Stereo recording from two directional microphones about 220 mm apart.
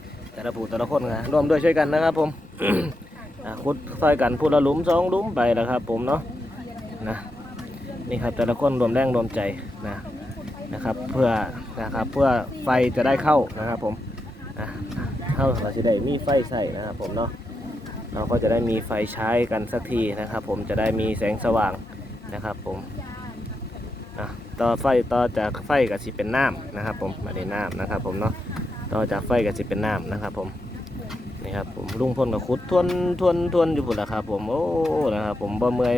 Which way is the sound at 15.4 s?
5° right (ahead or behind).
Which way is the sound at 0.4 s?
Centre (ahead or behind).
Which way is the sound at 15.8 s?
20° right (ahead or behind).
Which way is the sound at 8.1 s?
5° right (ahead or behind).